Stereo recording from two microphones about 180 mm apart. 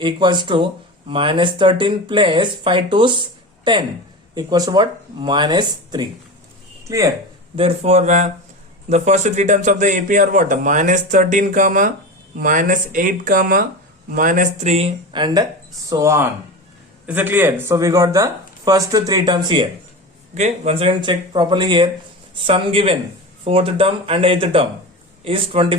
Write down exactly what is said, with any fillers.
equals to minus thirteen plus five twos ten equals to what? Minus three. Clear? Therefore, uh, the first three terms of the A P are what? Minus thirteen comma, minus eight comma, minus three and so on. Is it clear? So we got the first three terms here. Okay, once again check properly here. Sum given, fourth term and eighth term is twenty-five.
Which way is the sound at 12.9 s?
45° right (ahead or behind).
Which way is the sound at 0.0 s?
25° right (ahead or behind).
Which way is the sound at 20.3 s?
40° right (ahead or behind).